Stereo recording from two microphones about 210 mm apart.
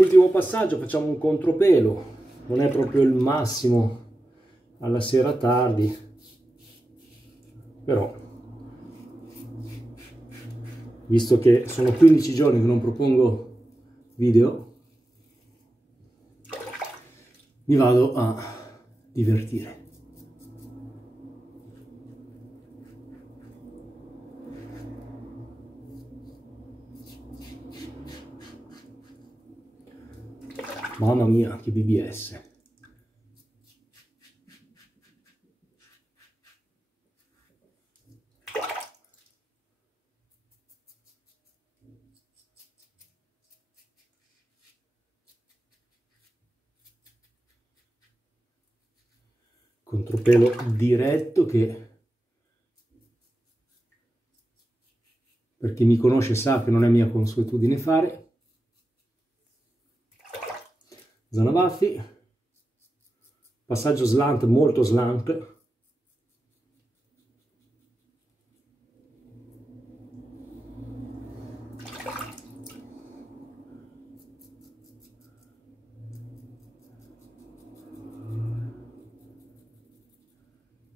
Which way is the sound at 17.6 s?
15° left (ahead or behind).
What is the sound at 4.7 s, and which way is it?
Speech, 20° left (ahead or behind).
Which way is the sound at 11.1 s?
20° left (ahead or behind).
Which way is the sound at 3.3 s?
15° left (ahead or behind).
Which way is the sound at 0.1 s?
10° left (ahead or behind).